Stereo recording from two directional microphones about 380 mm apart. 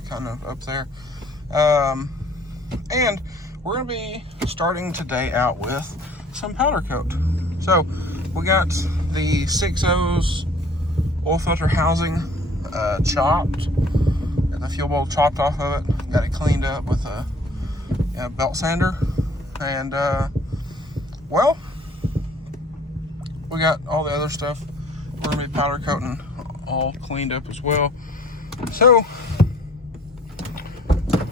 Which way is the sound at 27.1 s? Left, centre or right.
Centre.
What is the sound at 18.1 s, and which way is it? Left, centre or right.
Speech, centre.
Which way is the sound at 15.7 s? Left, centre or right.
Centre.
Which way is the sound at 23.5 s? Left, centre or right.
Centre.